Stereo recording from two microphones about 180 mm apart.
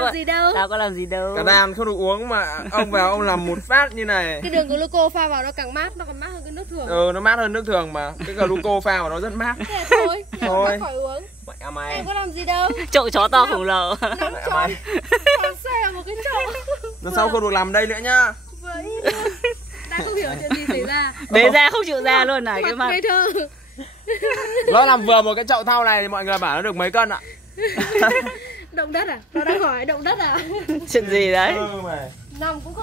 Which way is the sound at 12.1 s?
35° right (ahead or behind).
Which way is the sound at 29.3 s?
45° left (ahead or behind).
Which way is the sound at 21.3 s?
Centre (ahead or behind).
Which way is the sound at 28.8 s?
60° left (ahead or behind).